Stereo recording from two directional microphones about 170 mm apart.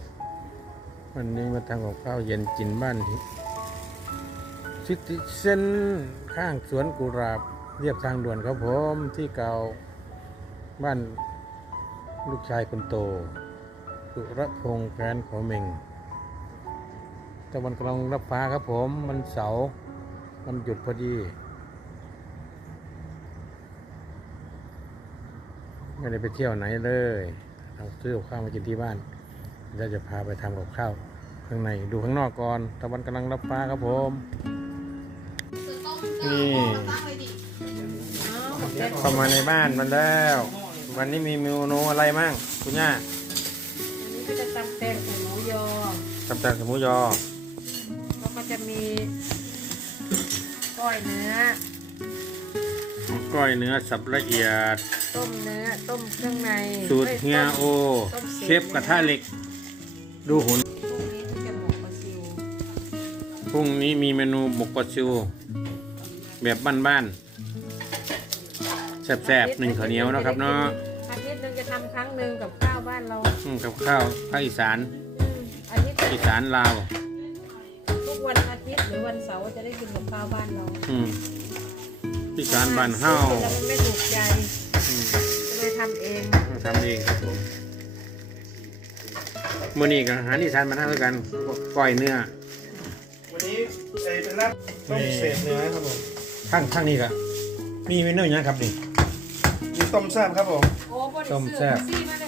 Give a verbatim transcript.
วันนี้มาทำกับข้าวเย็นกินบ้านซิติเซนข้างสวนกุหลาบเรียบทางด่วนครับผมที่เก่าบ้านลูกชายคนโตสุรพงษ์แฟนของเมงตะวันกำลังรับฟ้าครับผมมันเสาร์มันหยุดพอดีไม่ได้ไปเที่ยวไหนเลยเราซื้อข้าวมากินที่บ้านเราจะพาไปทำกับข้าวข้างในดูข้างนอกก่อนตะวันกำลังรับฟ้าครับผมนี่เข้ามาในบ้านมันแล้ววันนี้มีเมนูอะไรมั่งคุณย่าวันนี้ก็จะตำแตงใส่หมูยอตำแตงใส่หมูยอแล้วก็จะมีก้อยเนื้อก้อยเนื้อสับละเอียดต้มเนื้อต้มเครื่องในสูตรเฮียโอเชฟกระทะเหล็กดูหุ่นพรุ่งนี้มีเมนูหมกปลาซิวแบบบ้านๆแซ่บๆหนึ่งข้าวเหนียวนะครับเนาะอาทิตย์นึงจะทำครั้งหนึ่งกับข้าวบ้านเรากับข้าวภาคอีสานอีสานลาวทุกวันอาทิตย์หรือวันเสาร์จะได้กินกับข้าวบ้านเราอีสานบ้านเฮาแล้วมันไม่ถูกใจเลยทำเองทำเองครับผมมื้อนี้ก็อาหารอีสานมาทำด้วยกันก้อยเนื้อวันนี้เป็นลาบต้มเศษเนื้อครับผมข้างข้างนี้ก็มีเมนูอย่างครับนี่มีต้มแซ่บครับผมต้มแซ่บ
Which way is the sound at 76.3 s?
5° right (ahead or behind).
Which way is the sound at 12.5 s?
Centre (ahead or behind).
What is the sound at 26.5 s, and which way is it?
Speech, 25° left (ahead or behind).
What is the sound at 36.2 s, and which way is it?
Cutlery, 15° left (ahead or behind).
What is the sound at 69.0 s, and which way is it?
Speech, centre (ahead or behind).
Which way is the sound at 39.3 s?
15° left (ahead or behind).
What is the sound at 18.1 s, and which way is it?
Speech, 25° left (ahead or behind).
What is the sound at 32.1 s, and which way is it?
Speech, centre (ahead or behind).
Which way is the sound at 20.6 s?
25° left (ahead or behind).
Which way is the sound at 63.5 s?
Centre (ahead or behind).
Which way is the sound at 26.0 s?
15° left (ahead or behind).